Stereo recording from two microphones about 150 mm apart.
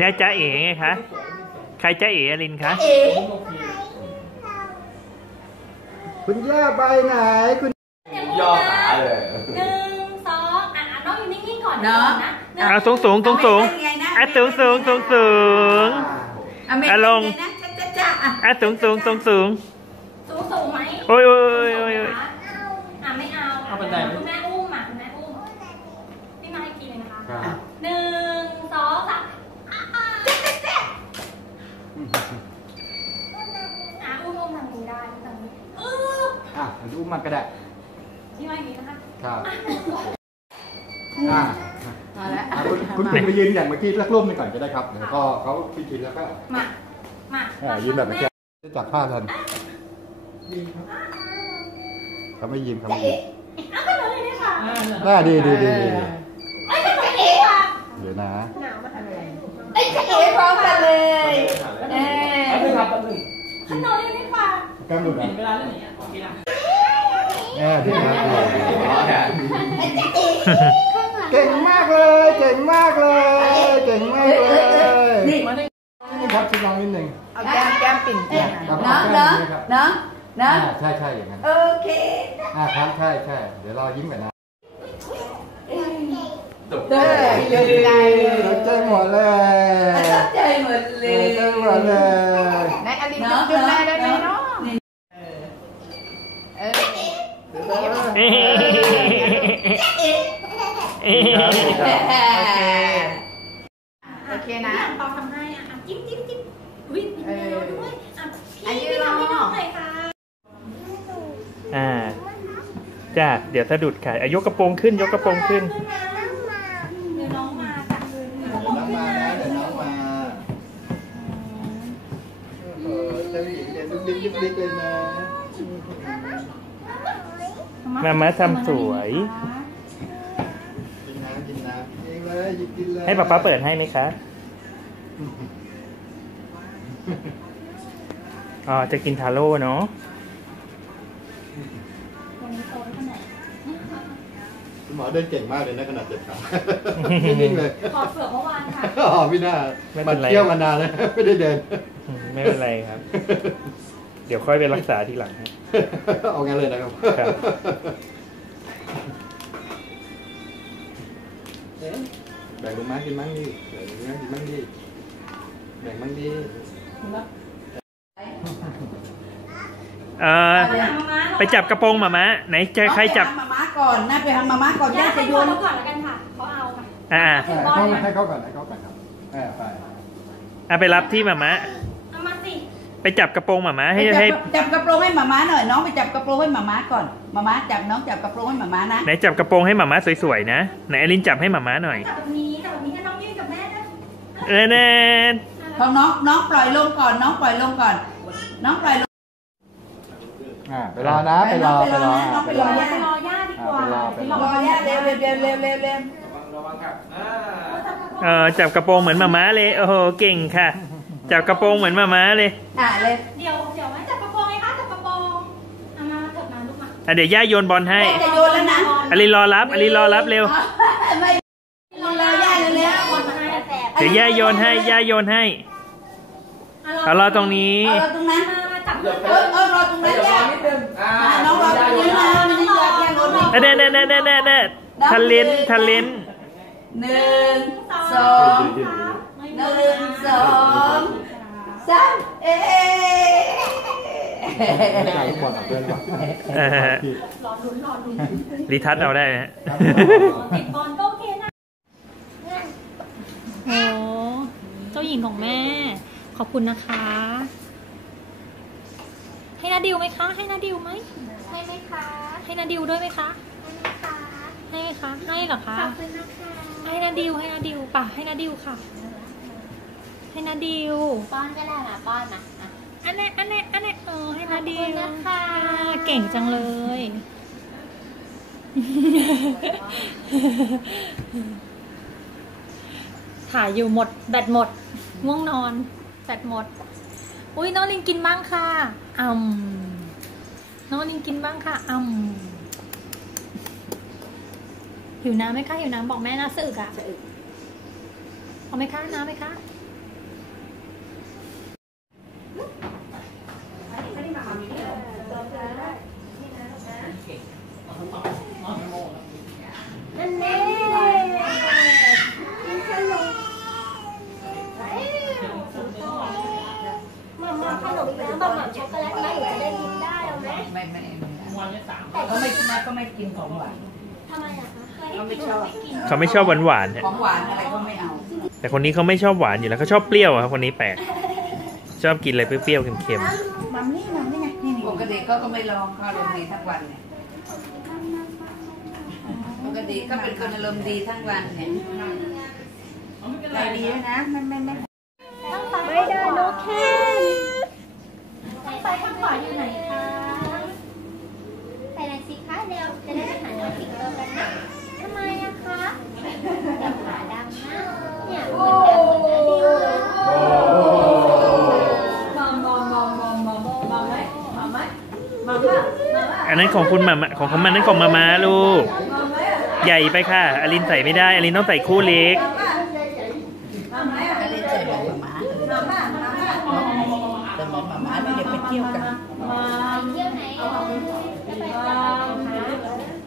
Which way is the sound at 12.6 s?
5° left (ahead or behind).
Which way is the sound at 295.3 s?
20° right (ahead or behind).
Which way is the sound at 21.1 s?
10° left (ahead or behind).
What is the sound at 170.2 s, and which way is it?
Speech, centre (ahead or behind).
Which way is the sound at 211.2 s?
Centre (ahead or behind).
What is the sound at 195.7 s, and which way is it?
A woman's voice, 35° left (ahead or behind).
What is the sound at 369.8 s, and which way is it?
Speech, centre (ahead or behind).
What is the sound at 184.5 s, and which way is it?
A woman's voice, 20° left (ahead or behind).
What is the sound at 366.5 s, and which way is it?
Speech, centre (ahead or behind).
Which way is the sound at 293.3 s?
25° right (ahead or behind).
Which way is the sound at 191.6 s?
5° right (ahead or behind).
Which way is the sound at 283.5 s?
40° right (ahead or behind).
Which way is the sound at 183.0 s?
5° right (ahead or behind).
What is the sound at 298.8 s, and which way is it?
A woman's voice, 25° right (ahead or behind).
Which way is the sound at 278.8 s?
45° right (ahead or behind).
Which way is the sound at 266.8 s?
40° right (ahead or behind).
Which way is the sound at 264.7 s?
35° right (ahead or behind).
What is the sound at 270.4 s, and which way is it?
A woman's voice, 45° right (ahead or behind).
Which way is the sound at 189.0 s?
Centre (ahead or behind).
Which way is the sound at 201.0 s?
5° left (ahead or behind).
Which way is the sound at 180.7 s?
5° right (ahead or behind).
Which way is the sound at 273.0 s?
50° right (ahead or behind).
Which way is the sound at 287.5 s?
25° right (ahead or behind).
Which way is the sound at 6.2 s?
30° right (ahead or behind).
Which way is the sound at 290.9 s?
25° right (ahead or behind).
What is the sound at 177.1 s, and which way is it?
A woman's voice, 10° right (ahead or behind).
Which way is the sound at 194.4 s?
Centre (ahead or behind).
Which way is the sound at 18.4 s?
10° left (ahead or behind).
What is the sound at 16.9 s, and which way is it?
Speech, 5° left (ahead or behind).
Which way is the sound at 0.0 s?
10° left (ahead or behind).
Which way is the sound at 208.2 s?
10° right (ahead or behind).